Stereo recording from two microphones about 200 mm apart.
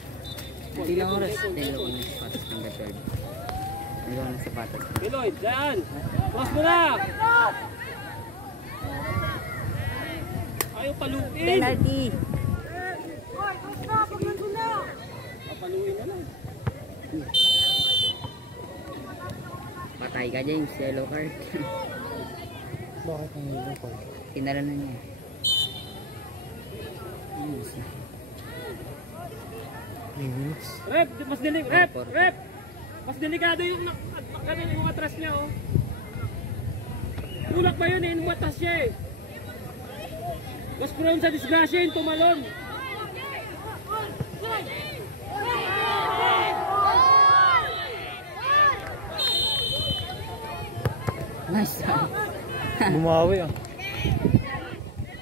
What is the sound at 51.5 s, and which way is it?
Speech, 50° right (ahead or behind).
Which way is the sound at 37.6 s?
60° right (ahead or behind).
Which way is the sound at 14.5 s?
15° right (ahead or behind).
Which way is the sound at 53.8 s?
55° left (ahead or behind).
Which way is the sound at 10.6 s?
35° right (ahead or behind).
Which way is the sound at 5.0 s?
30° right (ahead or behind).